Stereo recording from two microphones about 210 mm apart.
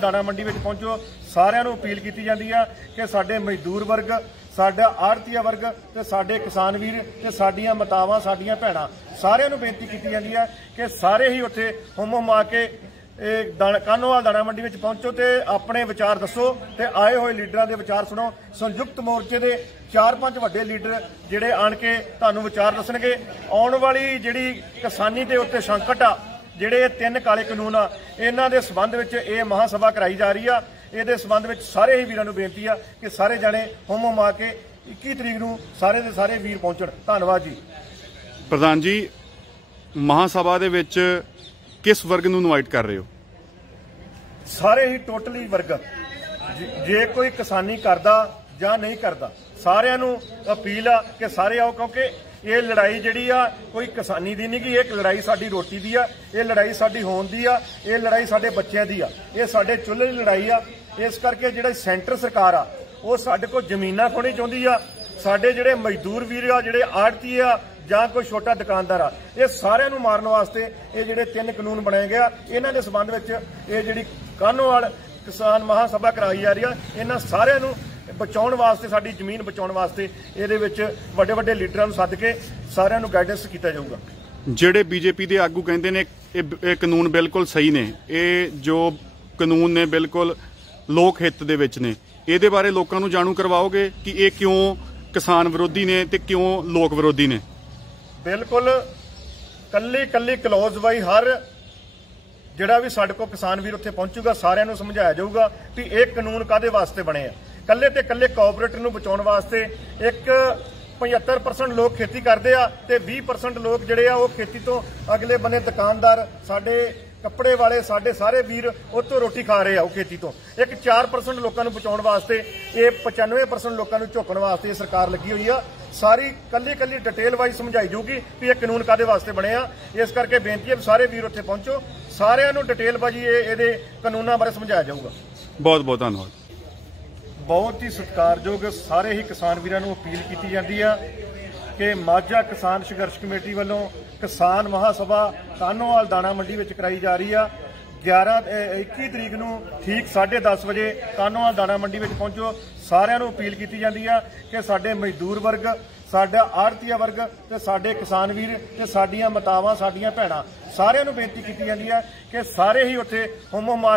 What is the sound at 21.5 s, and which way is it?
A man's voice, 5° left (ahead or behind).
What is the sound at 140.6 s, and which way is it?
A man's voice, centre (ahead or behind).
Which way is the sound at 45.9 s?
50° right (ahead or behind).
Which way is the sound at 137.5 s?
Centre (ahead or behind).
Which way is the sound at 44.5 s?
15° left (ahead or behind).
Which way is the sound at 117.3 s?
15° left (ahead or behind).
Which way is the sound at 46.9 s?
15° left (ahead or behind).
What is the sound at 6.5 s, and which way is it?
A man's voice, 25° right (ahead or behind).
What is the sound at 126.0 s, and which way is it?
A man's voice, 15° right (ahead or behind).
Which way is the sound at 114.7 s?
15° left (ahead or behind).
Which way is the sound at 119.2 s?
Centre (ahead or behind).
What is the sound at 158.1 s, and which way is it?
A man's voice, 30° right (ahead or behind).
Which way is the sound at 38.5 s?
Centre (ahead or behind).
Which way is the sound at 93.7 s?
Centre (ahead or behind).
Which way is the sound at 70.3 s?
15° left (ahead or behind).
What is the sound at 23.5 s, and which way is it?
A man's voice, centre (ahead or behind).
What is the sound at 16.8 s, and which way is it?
A man's voice, 10° left (ahead or behind).